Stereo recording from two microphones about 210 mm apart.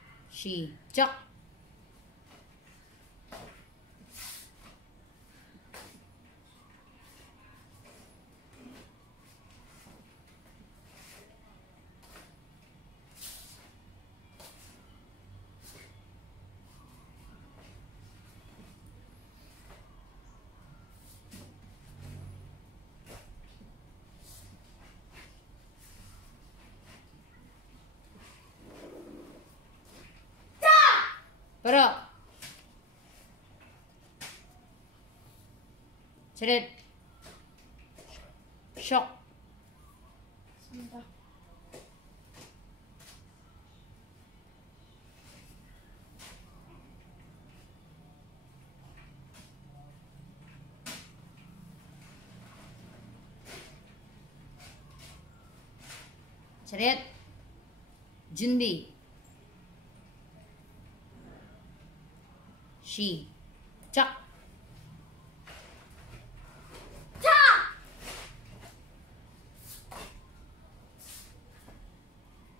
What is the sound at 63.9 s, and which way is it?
A woman's voice, 35° left (ahead or behind).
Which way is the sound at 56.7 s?
35° left (ahead or behind).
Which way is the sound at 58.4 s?
35° left (ahead or behind).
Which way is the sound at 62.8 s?
35° left (ahead or behind).